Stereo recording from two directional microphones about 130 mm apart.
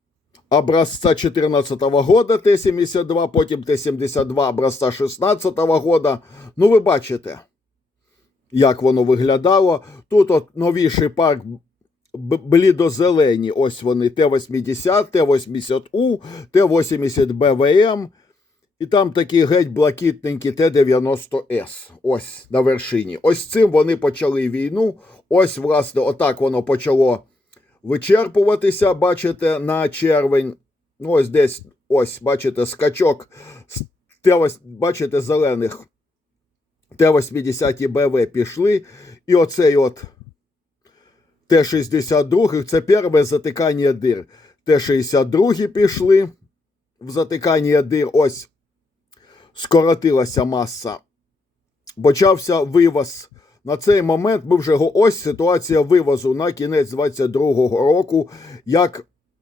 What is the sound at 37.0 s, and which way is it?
Speech, 20° left (ahead or behind).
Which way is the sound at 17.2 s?
40° left (ahead or behind).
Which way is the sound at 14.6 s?
20° left (ahead or behind).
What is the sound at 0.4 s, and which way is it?
Speech, 35° left (ahead or behind).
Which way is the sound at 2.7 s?
35° left (ahead or behind).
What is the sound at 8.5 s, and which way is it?
Speech, 25° left (ahead or behind).